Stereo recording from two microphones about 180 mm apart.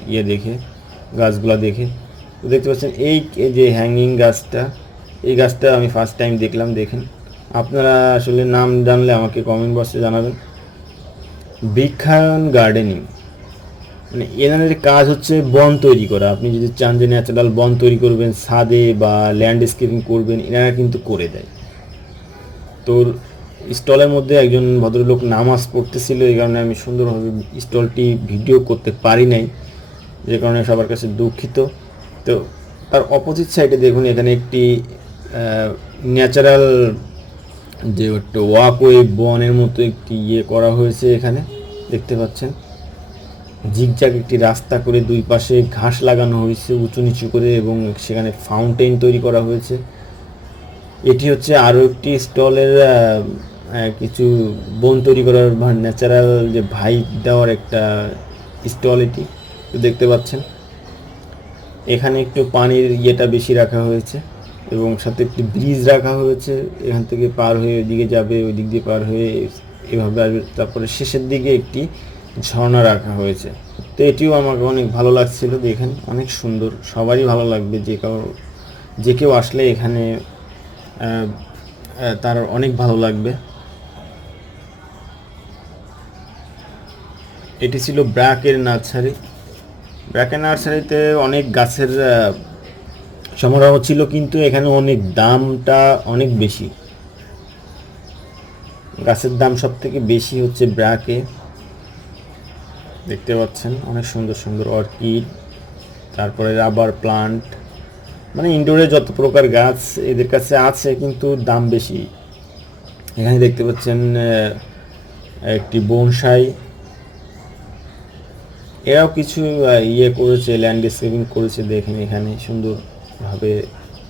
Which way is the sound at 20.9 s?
20° right (ahead or behind).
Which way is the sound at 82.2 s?
5° right (ahead or behind).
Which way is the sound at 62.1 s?
20° right (ahead or behind).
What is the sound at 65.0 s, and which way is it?
Speech, 20° right (ahead or behind).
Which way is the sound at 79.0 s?
20° right (ahead or behind).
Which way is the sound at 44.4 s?
20° right (ahead or behind).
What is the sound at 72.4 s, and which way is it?
Speech, 20° right (ahead or behind).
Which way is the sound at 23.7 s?
25° right (ahead or behind).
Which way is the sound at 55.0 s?
20° right (ahead or behind).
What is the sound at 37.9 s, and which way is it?
Speech, 25° right (ahead or behind).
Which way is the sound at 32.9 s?
20° right (ahead or behind).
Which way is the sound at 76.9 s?
20° right (ahead or behind).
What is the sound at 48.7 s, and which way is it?
Speech, 20° right (ahead or behind).